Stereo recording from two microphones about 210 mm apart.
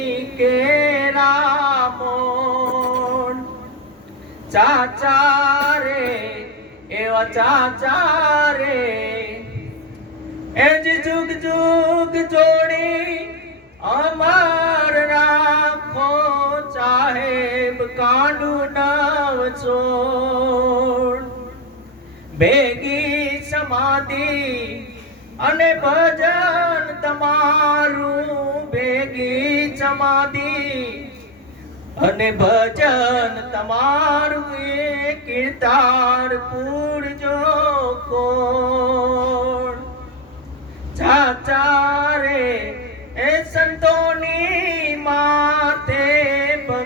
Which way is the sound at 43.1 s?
55° right (ahead or behind).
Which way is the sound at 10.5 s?
55° right (ahead or behind).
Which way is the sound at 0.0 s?
55° right (ahead or behind).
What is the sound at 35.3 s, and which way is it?
Female singing, 55° right (ahead or behind).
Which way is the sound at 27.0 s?
55° right (ahead or behind).